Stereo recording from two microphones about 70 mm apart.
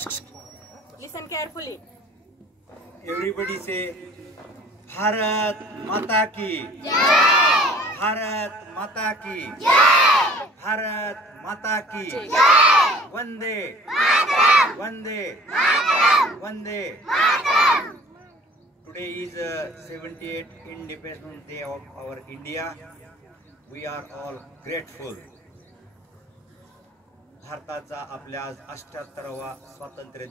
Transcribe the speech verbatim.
Listen carefully. Everybody say, Bharat Mata Ki Jai. Bharat Mata Ki Jai. Bharat Mata Ki Jai. Vande Mataram. Vande Mataram. Vande Mataram. Today is uh, seventieth Independence Day of our India. We are all grateful. भारताचा आपल्या आज अठ्ठ्याहत्तरावा स्वातंत्र्य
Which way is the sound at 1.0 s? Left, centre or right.
Left.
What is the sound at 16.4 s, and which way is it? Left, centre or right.
A man's voice, left.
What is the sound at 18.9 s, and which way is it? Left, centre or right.
A man's voice, left.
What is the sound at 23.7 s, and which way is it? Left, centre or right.
Speech, left.